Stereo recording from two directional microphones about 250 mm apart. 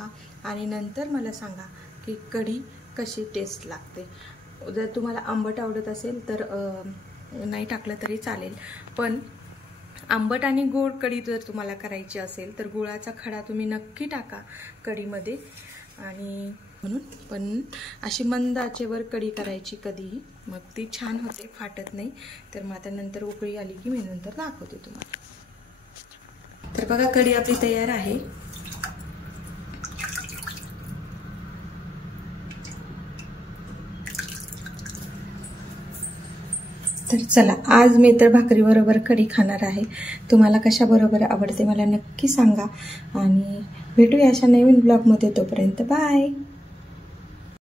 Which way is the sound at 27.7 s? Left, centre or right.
Left.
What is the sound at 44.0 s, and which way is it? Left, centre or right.
A woman's voice, centre.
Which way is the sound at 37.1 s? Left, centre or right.
Centre.